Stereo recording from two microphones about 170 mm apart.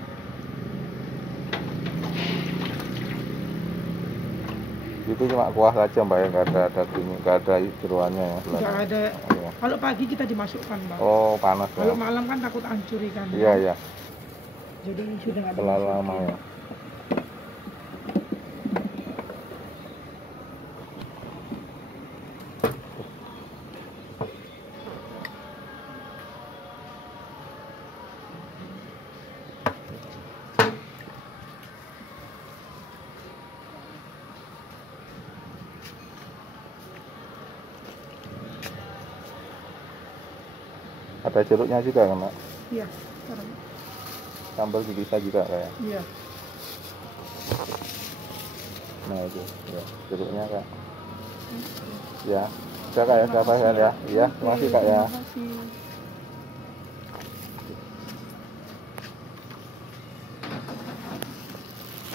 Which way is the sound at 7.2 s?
25° right (ahead or behind).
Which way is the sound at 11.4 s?
15° right (ahead or behind).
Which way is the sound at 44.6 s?
35° right (ahead or behind).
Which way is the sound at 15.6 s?
15° right (ahead or behind).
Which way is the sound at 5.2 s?
5° right (ahead or behind).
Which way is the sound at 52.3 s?
30° right (ahead or behind).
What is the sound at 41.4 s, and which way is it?
Speech, 25° right (ahead or behind).